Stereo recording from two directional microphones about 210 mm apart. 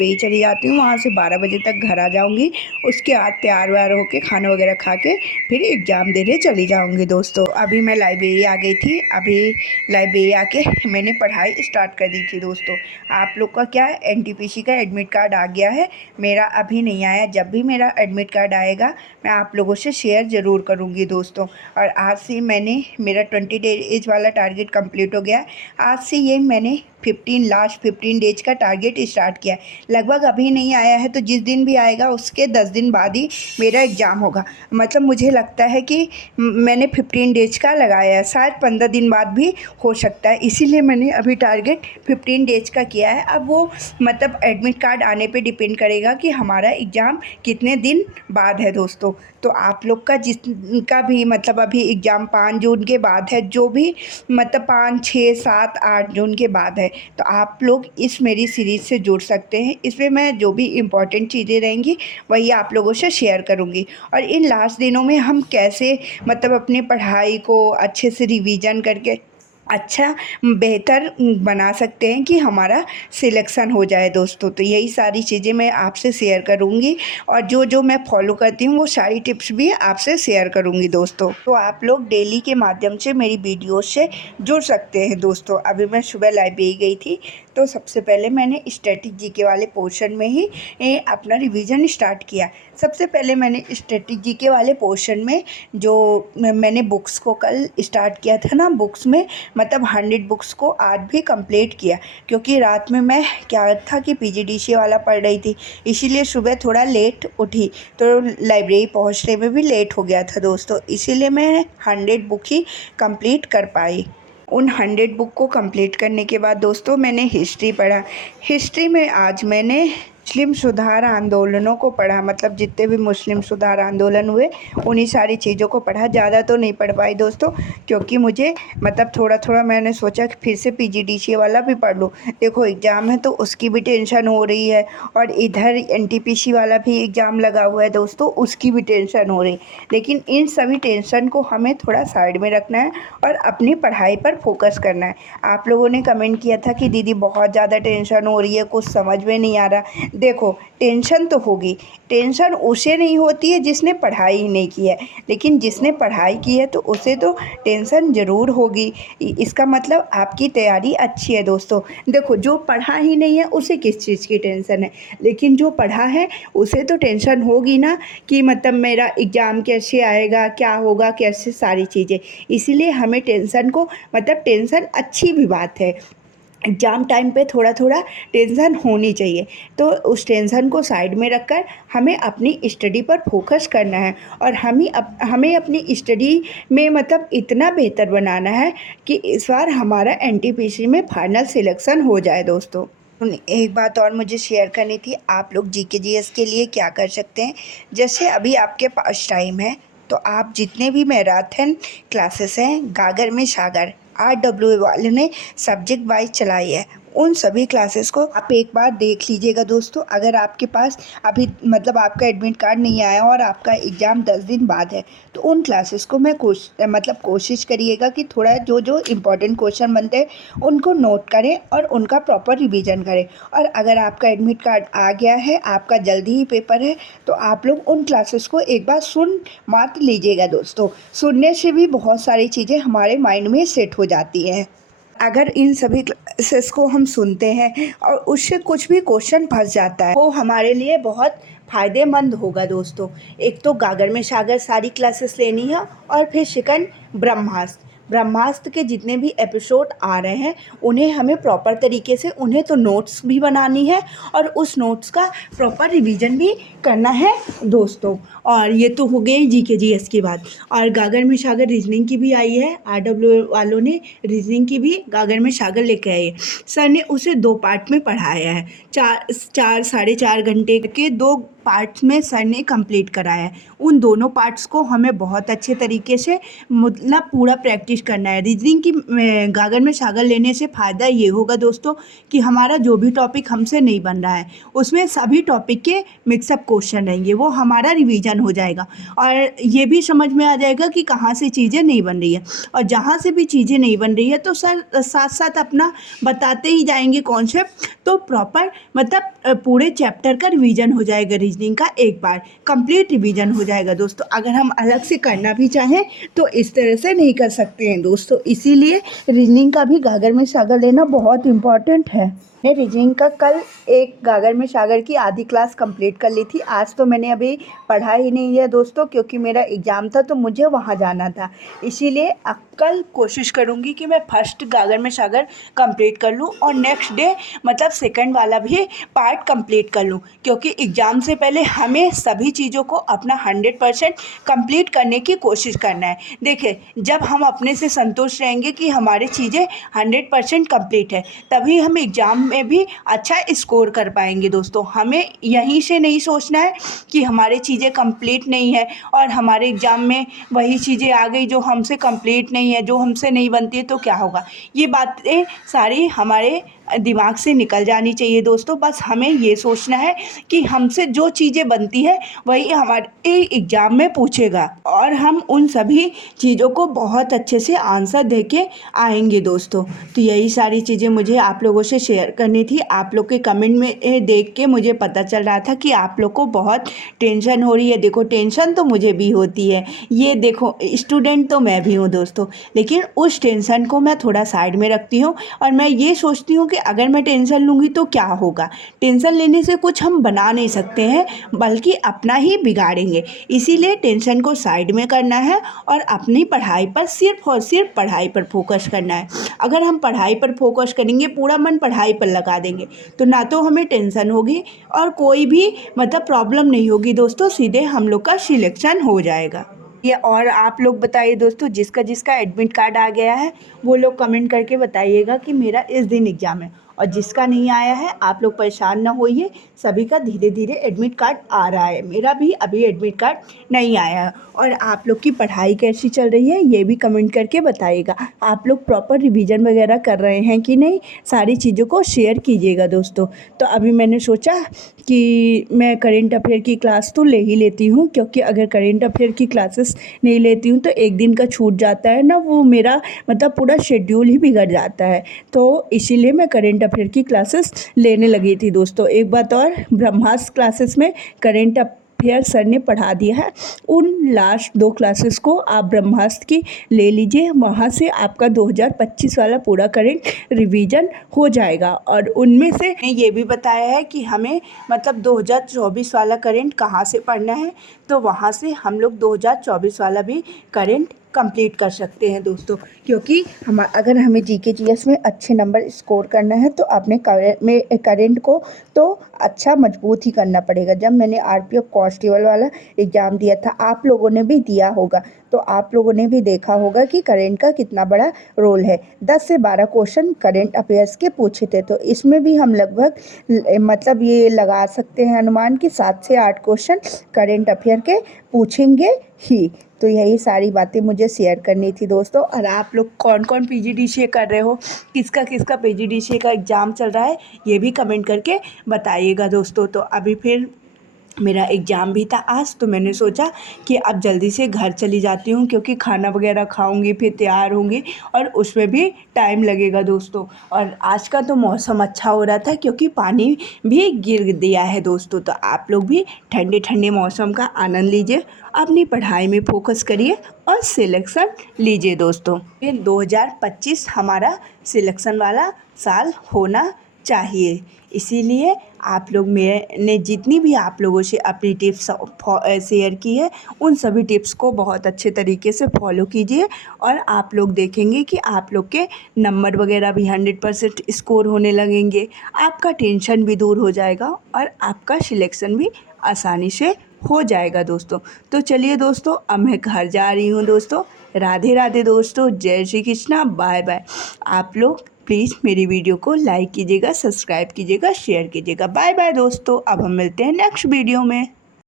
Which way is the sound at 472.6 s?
50° right (ahead or behind).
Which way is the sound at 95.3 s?
40° right (ahead or behind).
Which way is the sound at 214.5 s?
35° right (ahead or behind).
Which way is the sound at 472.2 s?
35° right (ahead or behind).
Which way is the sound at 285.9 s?
35° right (ahead or behind).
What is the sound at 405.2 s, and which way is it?
Speech, 30° right (ahead or behind).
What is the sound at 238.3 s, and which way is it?
Speech, 45° right (ahead or behind).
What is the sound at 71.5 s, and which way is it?
A woman's voice, 45° right (ahead or behind).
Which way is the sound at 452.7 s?
40° right (ahead or behind).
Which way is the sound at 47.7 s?
45° right (ahead or behind).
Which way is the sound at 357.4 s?
35° right (ahead or behind).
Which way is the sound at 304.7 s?
50° right (ahead or behind).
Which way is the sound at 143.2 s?
40° right (ahead or behind).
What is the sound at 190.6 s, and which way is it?
A woman's voice, 35° right (ahead or behind).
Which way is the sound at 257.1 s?
10° right (ahead or behind).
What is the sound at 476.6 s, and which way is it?
Speech, 35° right (ahead or behind).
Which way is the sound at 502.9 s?
55° right (ahead or behind).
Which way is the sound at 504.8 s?
35° right (ahead or behind).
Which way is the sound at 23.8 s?
40° right (ahead or behind).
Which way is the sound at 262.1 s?
45° right (ahead or behind).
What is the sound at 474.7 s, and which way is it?
A woman's voice, 35° right (ahead or behind).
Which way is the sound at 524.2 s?
25° right (ahead or behind).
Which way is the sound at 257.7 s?
25° right (ahead or behind).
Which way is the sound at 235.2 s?
50° right (ahead or behind).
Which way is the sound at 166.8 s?
40° right (ahead or behind).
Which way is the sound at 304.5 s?
35° right (ahead or behind).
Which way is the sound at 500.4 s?
35° right (ahead or behind).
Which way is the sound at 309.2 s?
20° right (ahead or behind).